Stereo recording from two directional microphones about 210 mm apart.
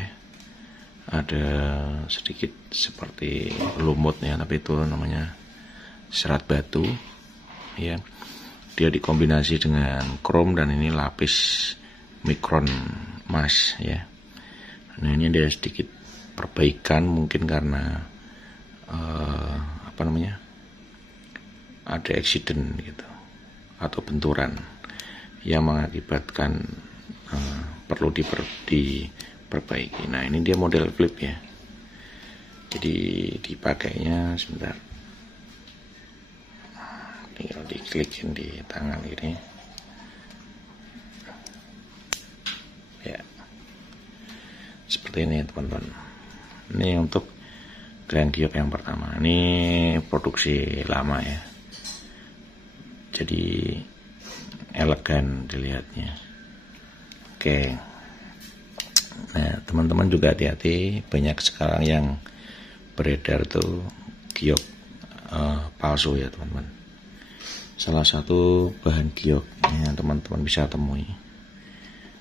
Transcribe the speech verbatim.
ada sedikit seperti lumutnya, tapi itu namanya serat batu ya. Dia dikombinasi dengan krom dan ini lapis mikron emas ya. Nah ini ada sedikit perbaikan mungkin karena uh, apa namanya ada accident gitu atau benturan yang mengakibatkan uh, perlu diper, diperbaiki. Nah ini dia model flip ya, jadi dipakainya sebentar, tinggal diklikin di tangan ini ya, seperti ini teman-teman. Ini untuk Grand Giok yang pertama, ini produksi lama ya, jadi elegan dilihatnya. Oke, nah teman-teman juga hati-hati, banyak sekarang yang beredar tuh giok uh, palsu ya teman-teman. Salah satu bahan giok yang teman-teman bisa temui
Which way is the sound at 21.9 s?
Centre (ahead or behind).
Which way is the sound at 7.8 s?
Centre (ahead or behind).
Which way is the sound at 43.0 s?
Centre (ahead or behind).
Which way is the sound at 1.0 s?
5° left (ahead or behind).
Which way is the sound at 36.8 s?
Centre (ahead or behind).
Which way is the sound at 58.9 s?
15° left (ahead or behind).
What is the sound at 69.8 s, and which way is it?
Speech, 5° left (ahead or behind).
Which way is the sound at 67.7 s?
20° left (ahead or behind).